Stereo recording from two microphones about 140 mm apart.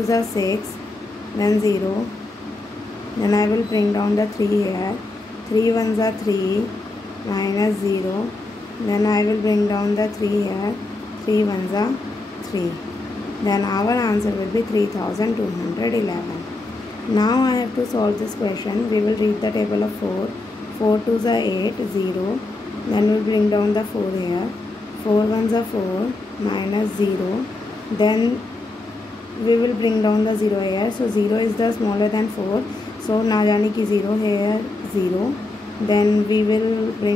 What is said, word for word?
These are six, then zero, then I will bring down the three here. three ones are three, minus zero, then I will bring down the three here. three ones are three. Then our answer will be three thousand two hundred eleven. Now I have to solve this question. We will read the table of four. four twos are eight, zero. Then we will bring down the four here. four ones are four, minus zero. Then we will bring down the zero here. So zero is the smaller than four. So na jane ki zero here, zero. Then we will bring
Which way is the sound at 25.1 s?
35° left (ahead or behind).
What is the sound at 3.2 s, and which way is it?
Speech, 25° left (ahead or behind).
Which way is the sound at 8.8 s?
25° left (ahead or behind).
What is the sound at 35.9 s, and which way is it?
A woman's voice, 30° left (ahead or behind).